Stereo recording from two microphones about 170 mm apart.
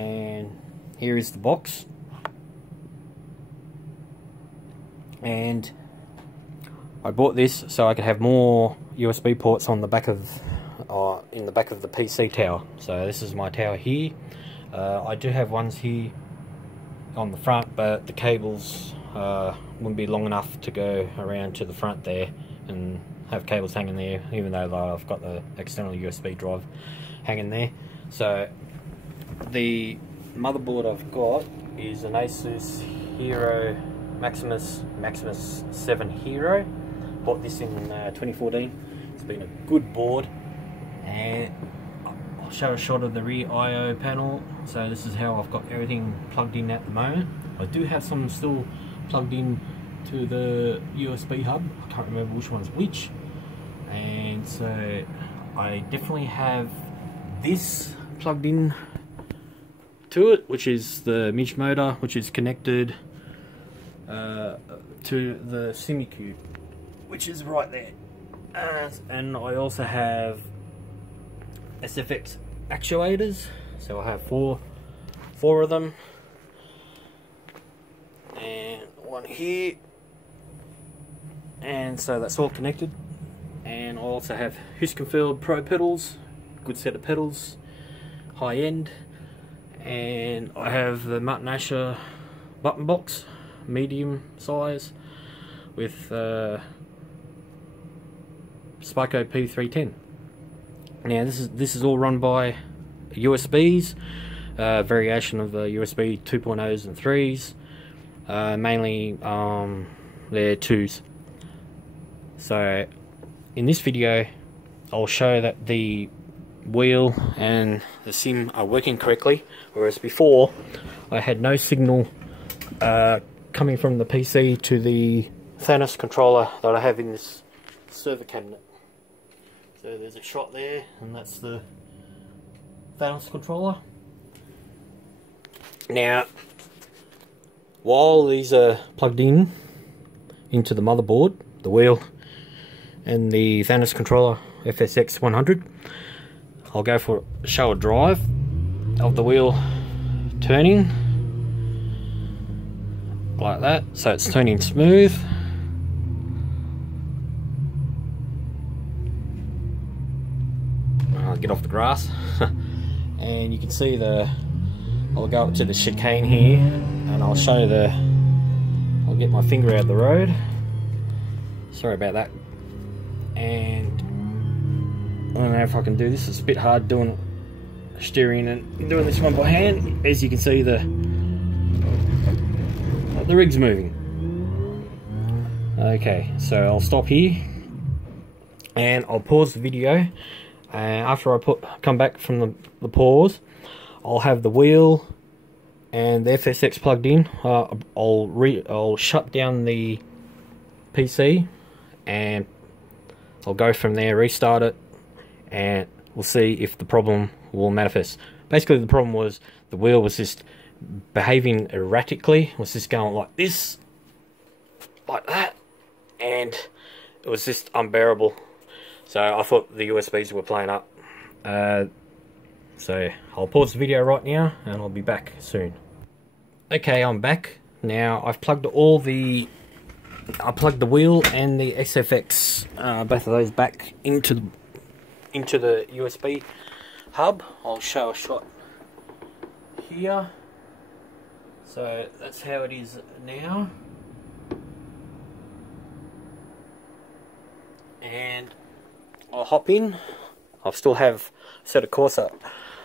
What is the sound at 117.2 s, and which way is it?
Speech, 30° left (ahead or behind).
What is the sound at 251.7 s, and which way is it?
Speech, 15° left (ahead or behind).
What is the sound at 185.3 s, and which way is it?
Speech, 65° right (ahead or behind).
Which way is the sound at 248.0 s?
55° right (ahead or behind).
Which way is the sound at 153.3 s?
5° right (ahead or behind).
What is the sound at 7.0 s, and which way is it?
Speech, centre (ahead or behind).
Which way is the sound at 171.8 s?
25° right (ahead or behind).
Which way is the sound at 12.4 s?
5° left (ahead or behind).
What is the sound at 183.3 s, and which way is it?
Speech, 70° right (ahead or behind).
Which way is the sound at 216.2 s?
10° right (ahead or behind).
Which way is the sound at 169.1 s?
35° right (ahead or behind).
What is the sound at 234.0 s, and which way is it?
Speech, 55° left (ahead or behind).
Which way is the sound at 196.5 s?
5° left (ahead or behind).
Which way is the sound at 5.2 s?
20° left (ahead or behind).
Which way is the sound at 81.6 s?
Centre (ahead or behind).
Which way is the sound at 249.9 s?
35° left (ahead or behind).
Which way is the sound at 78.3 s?
5° left (ahead or behind).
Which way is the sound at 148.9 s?
5° right (ahead or behind).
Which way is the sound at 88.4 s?
Centre (ahead or behind).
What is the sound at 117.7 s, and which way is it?
Speech, 50° left (ahead or behind).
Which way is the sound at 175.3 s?
65° right (ahead or behind).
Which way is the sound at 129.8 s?
45° right (ahead or behind).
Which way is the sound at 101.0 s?
5° right (ahead or behind).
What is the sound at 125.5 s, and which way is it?
Speech, 5° left (ahead or behind).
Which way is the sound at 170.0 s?
15° right (ahead or behind).